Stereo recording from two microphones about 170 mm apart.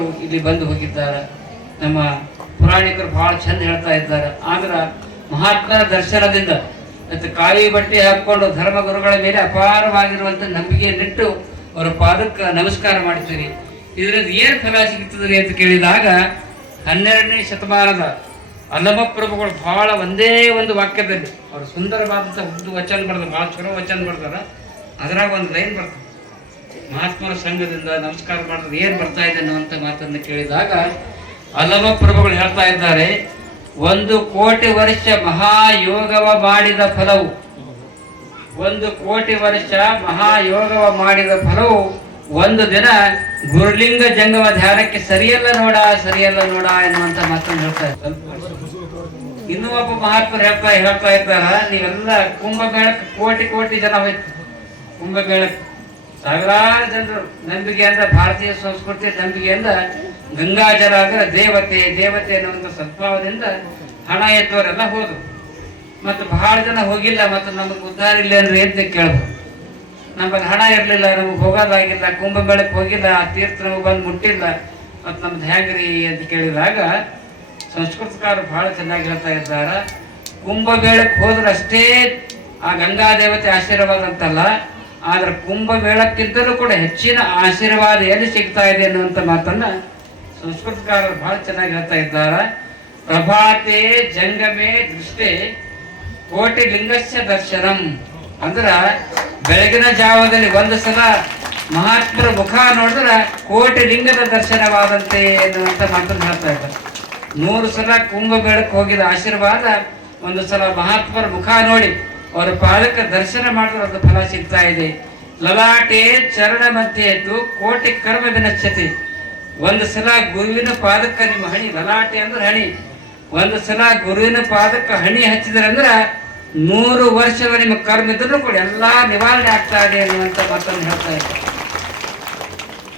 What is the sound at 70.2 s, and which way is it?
A man's voice, 15° left (ahead or behind).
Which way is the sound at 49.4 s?
15° left (ahead or behind).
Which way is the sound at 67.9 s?
15° left (ahead or behind).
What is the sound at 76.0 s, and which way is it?
A man's voice, 15° left (ahead or behind).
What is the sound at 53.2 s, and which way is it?
A man's voice, 15° left (ahead or behind).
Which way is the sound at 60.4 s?
20° left (ahead or behind).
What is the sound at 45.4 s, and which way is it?
A man's voice, 15° left (ahead or behind).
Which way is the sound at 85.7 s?
15° left (ahead or behind).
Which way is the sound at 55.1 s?
20° left (ahead or behind).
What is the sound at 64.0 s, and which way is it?
A man's voice, 15° left (ahead or behind).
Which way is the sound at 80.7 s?
15° left (ahead or behind).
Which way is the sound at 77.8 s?
15° left (ahead or behind).